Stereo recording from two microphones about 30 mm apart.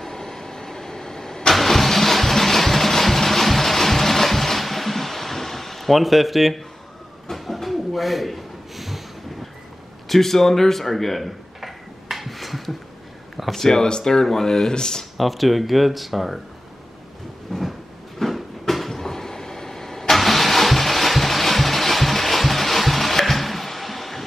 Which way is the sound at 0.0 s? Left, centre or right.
Centre.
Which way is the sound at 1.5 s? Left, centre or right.
Centre.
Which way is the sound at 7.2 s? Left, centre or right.
Centre.